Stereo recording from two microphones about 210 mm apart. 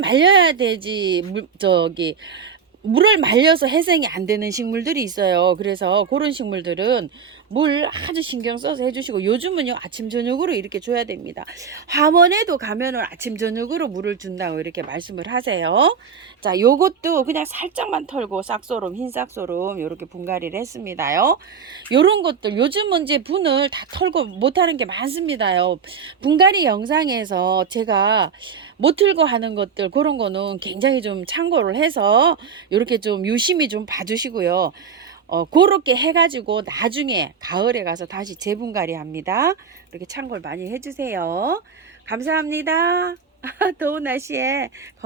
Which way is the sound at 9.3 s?
70° right (ahead or behind).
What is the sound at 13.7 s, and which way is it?
Speech, 50° right (ahead or behind).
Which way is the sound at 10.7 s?
20° right (ahead or behind).